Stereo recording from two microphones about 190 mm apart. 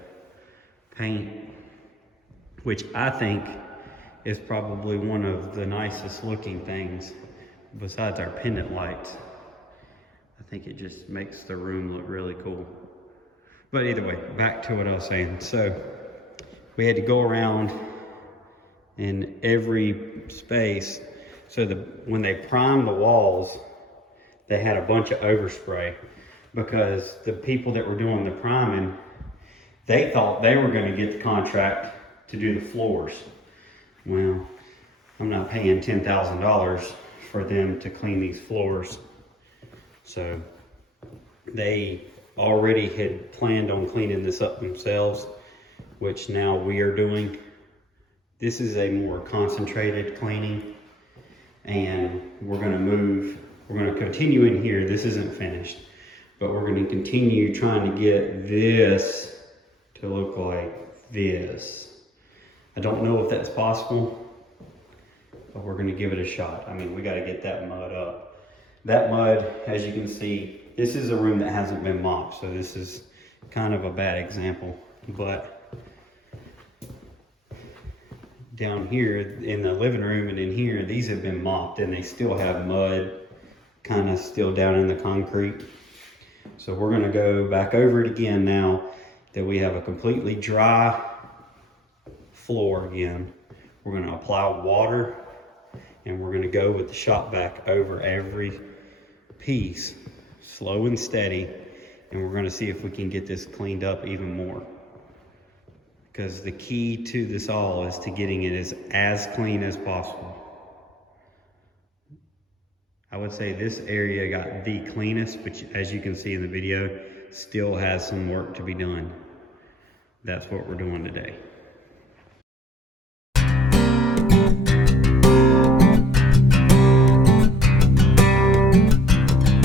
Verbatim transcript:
paint, which I think is probably one of the nicest looking things besides our pendant lights. I think it just makes the room look really cool. But either way, back to what I was saying. So we had to go around in every space. So the, when they primed the walls, they had a bunch of overspray because the people that were doing the priming, they thought they were going to get the contract to do the floors. Well, I'm not paying ten thousand dollars for them to clean these floors. So they already had planned on cleaning this up themselves, which now we are doing. This is a more concentrated cleaning, and we're going to move, we're going to continue in here. This isn't finished, but we're going to continue trying to get this to look like this. I don't know if that's possible, but we're going to give it a shot. I mean, we got to get that mud up. That mud, as you can see, this is a room that hasn't been mopped, so this is kind of a bad example. But down here in the living room and in here, these have been mopped and they still have mud kind of still down in the concrete. So we're going to go back over it again now that we have a completely dry floor again. We're going to apply water and we're going to go with the shop vac over every piece, slow and steady, and we're going to see if we can get this cleaned up even more. Because the key to this all is to getting it as, as clean as possible. I would say this area got the cleanest, but as you can see in the video, still has some work to be done. That's what we're doing today.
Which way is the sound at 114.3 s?
10° left (ahead or behind).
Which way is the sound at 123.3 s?
Centre (ahead or behind).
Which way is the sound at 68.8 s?
10° left (ahead or behind).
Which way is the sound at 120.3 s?
10° left (ahead or behind).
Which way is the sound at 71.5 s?
15° left (ahead or behind).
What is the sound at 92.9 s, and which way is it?
Speech, 15° left (ahead or behind).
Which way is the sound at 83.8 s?
15° left (ahead or behind).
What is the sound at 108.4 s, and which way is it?
Speech, 15° left (ahead or behind).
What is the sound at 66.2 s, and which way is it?
Speech, 5° left (ahead or behind).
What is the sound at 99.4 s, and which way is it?
Speech, 15° left (ahead or behind).